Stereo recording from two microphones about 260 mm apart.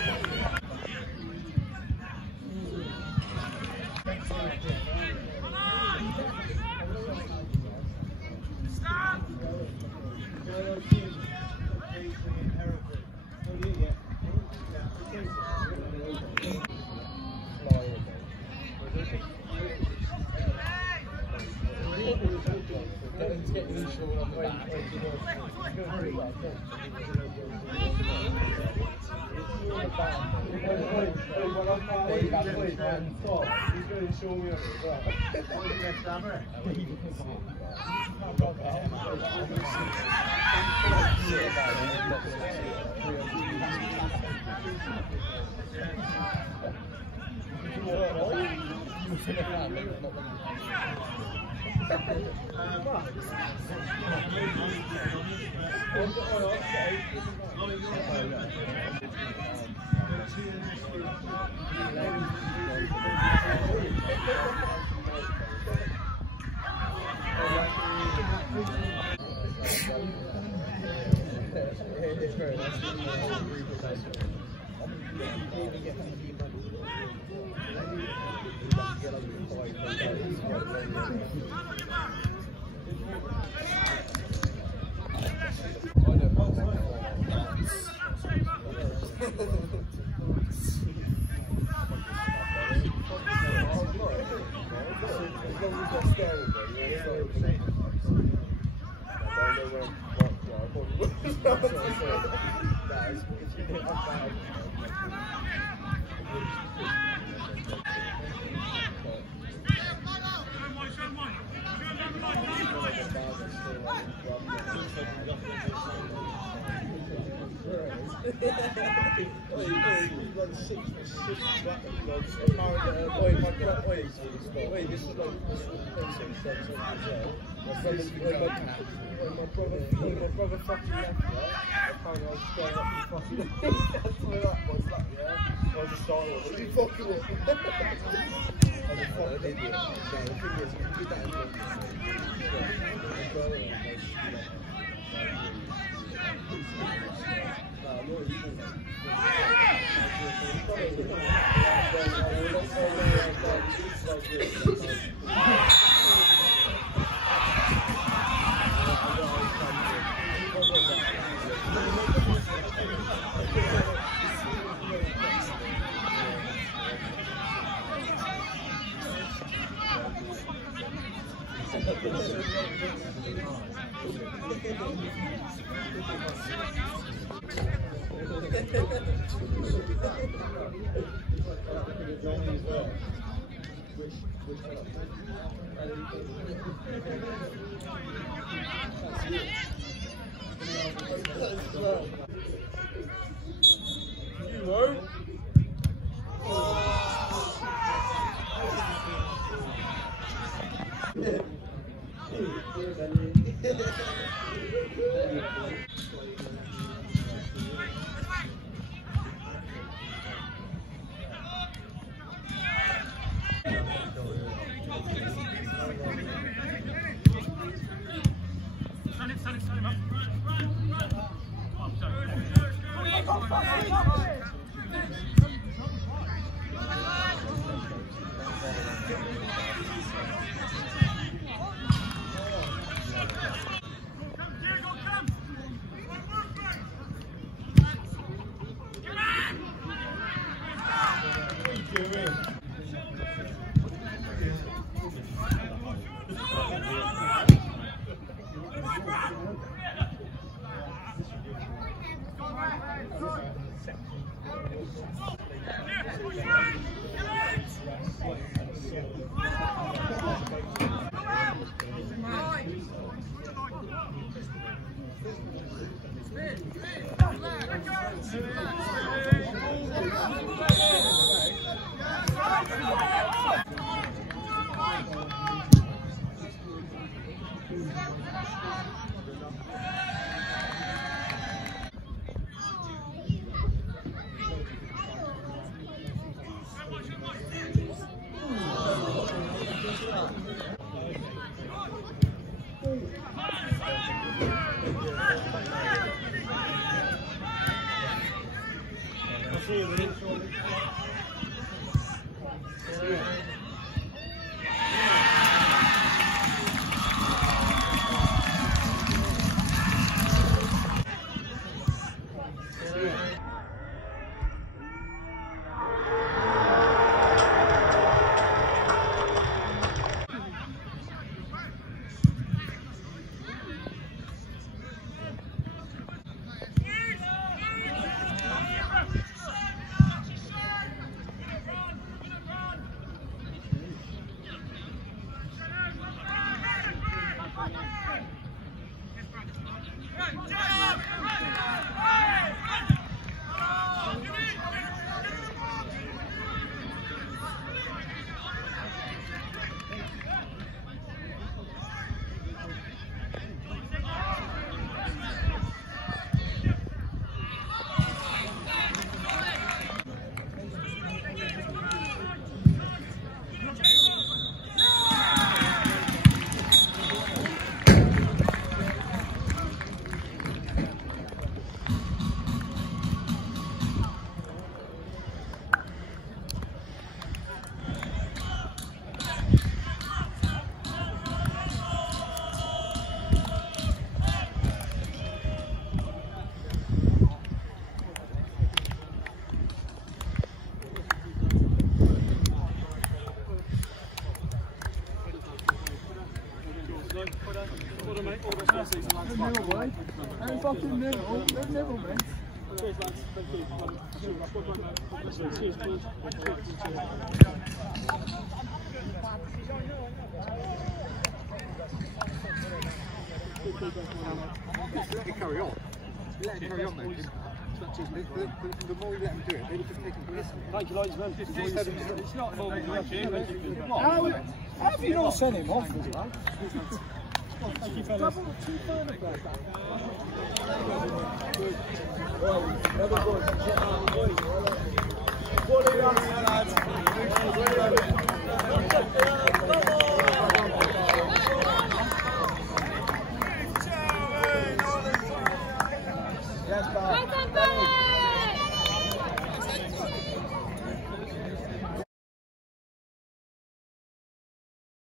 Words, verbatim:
Carry on. Let him carry on though. The, the, the more we let them do it, they will just take them. Thank you, ladies and gentlemen. It's not for me. How have you not sent him off as well? Thank you, fellas.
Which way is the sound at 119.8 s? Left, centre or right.
Left.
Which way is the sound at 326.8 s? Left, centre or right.
Left.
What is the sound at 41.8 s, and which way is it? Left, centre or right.
Speech, left.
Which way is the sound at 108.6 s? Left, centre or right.
Centre.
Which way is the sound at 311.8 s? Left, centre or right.
Centre.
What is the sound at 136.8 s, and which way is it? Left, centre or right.
Speech, left.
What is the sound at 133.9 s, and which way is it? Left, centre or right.
Speech, left.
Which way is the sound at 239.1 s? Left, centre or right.
Centre.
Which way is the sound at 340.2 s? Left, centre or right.
Centre.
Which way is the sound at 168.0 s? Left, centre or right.
Centre.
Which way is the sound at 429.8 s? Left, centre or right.
Right.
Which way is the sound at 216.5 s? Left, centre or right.
Left.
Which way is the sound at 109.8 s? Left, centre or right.
Centre.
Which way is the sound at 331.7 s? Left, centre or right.
Left.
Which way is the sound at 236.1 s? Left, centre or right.
Centre.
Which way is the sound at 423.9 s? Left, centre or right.
Left.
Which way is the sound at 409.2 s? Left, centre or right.
Left.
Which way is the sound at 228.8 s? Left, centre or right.
Centre.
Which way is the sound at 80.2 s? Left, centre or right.
Left.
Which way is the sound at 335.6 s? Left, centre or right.
Centre.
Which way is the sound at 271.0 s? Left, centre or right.
Centre.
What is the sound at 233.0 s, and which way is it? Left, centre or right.
Run, left.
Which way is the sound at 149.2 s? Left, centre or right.
Left.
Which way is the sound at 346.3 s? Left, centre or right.
Centre.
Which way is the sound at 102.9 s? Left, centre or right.
Left.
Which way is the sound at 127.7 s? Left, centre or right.
Left.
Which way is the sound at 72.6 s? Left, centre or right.
Centre.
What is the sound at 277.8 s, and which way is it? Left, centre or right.
Chatter, right.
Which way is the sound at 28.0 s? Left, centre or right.
Centre.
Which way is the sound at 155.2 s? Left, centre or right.
Left.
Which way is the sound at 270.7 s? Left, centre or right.
Left.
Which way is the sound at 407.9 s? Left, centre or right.
Centre.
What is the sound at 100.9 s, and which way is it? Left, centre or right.
Speech, left.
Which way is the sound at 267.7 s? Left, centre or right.
Centre.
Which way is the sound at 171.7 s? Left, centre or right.
Left.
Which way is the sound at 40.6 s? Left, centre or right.
Left.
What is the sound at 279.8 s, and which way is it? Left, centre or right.
Music, centre.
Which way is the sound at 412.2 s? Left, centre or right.
Left.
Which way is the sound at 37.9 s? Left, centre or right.
Left.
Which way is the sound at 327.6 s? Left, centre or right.
Left.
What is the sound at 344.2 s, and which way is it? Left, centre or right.
Hubbub, centre.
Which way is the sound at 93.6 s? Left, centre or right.
Left.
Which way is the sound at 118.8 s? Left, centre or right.
Left.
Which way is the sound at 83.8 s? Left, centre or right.
Centre.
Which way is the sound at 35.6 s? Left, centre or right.
Centre.